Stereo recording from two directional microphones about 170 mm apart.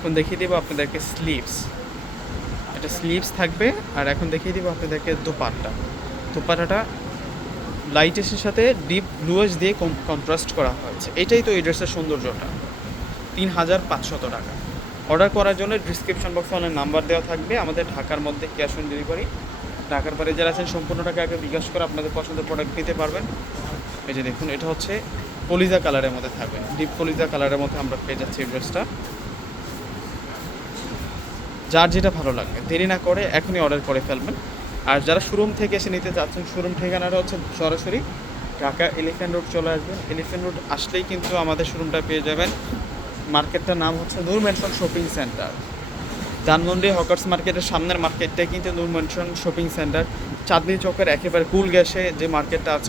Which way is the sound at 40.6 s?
5° left (ahead or behind).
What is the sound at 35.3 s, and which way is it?
Speech, 5° left (ahead or behind).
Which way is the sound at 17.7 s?
5° left (ahead or behind).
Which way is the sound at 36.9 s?
20° left (ahead or behind).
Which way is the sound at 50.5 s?
5° left (ahead or behind).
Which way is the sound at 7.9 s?
5° left (ahead or behind).